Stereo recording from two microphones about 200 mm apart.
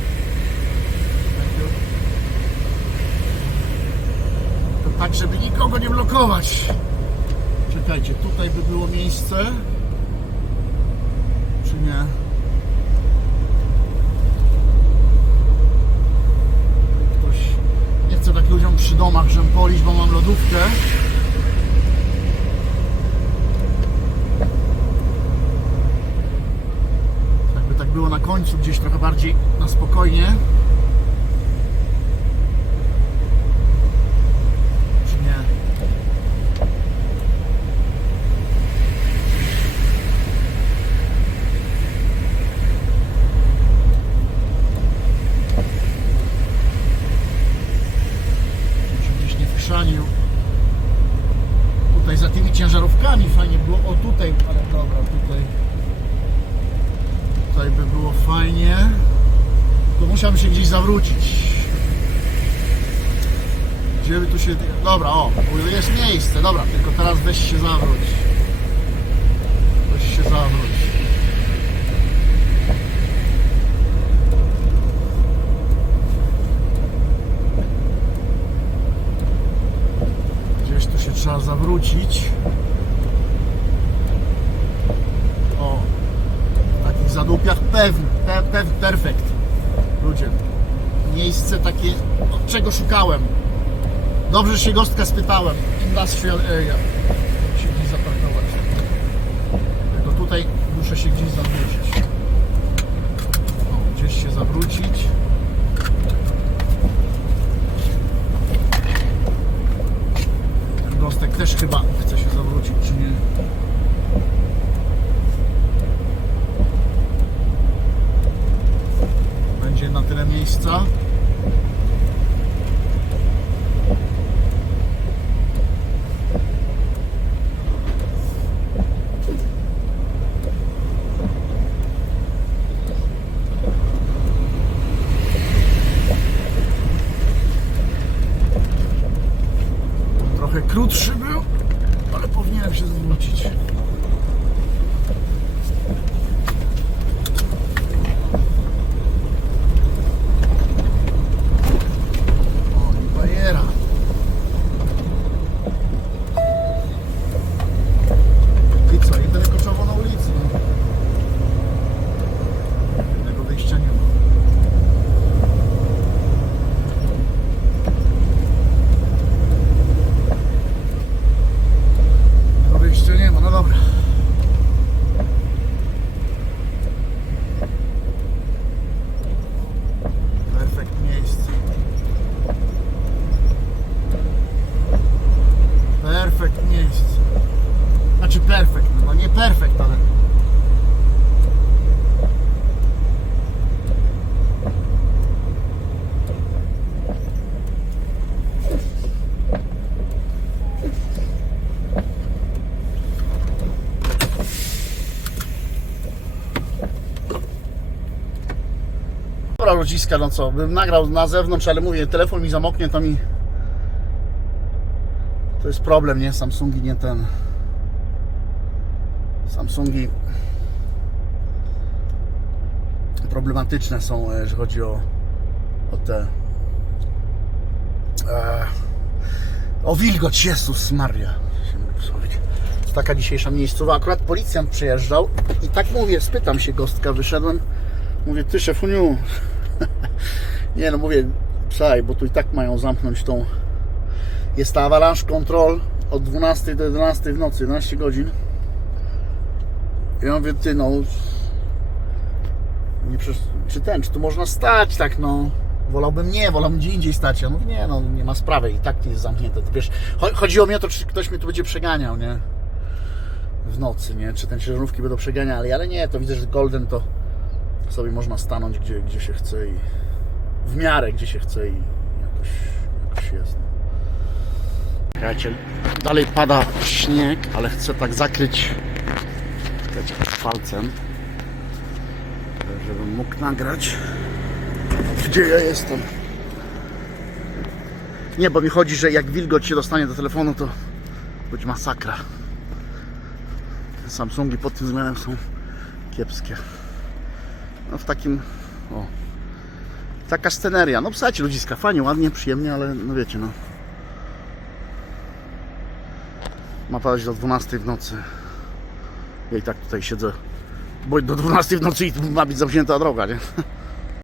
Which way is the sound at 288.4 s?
15° left (ahead or behind).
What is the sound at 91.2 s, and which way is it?
Speech, 20° right (ahead or behind).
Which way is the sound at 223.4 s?
15° right (ahead or behind).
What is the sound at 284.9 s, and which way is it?
A man's voice, 15° right (ahead or behind).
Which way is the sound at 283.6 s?
Centre (ahead or behind).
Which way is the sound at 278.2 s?
10° left (ahead or behind).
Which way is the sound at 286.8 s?
15° left (ahead or behind).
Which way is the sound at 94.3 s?
15° right (ahead or behind).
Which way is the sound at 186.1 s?
15° right (ahead or behind).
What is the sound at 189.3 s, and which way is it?
Vehicle, 15° right (ahead or behind).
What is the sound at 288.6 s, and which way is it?
Speech, centre (ahead or behind).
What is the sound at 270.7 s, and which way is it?
Speech, centre (ahead or behind).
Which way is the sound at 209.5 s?
5° right (ahead or behind).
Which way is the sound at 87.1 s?
15° right (ahead or behind).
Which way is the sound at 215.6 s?
Centre (ahead or behind).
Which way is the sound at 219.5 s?
15° right (ahead or behind).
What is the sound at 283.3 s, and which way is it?
A man's voice, 15° right (ahead or behind).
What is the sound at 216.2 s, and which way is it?
A man's voice, 15° right (ahead or behind).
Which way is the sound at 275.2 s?
Centre (ahead or behind).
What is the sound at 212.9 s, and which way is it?
A man's voice, 10° right (ahead or behind).